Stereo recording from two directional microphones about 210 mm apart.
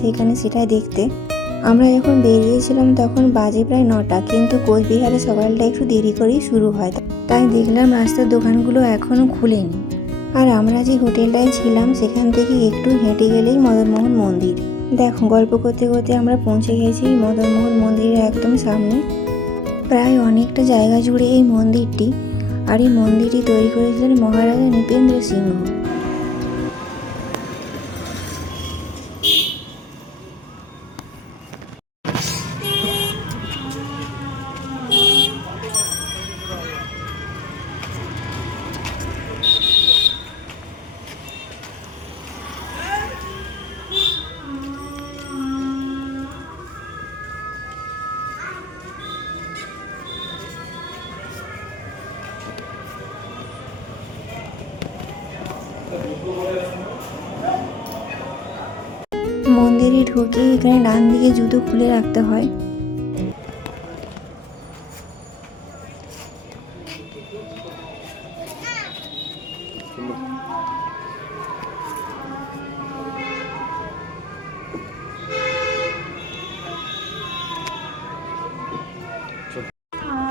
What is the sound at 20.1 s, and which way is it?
Music, 15° left (ahead or behind).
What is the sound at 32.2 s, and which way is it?
Music, 50° right (ahead or behind).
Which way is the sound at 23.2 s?
15° left (ahead or behind).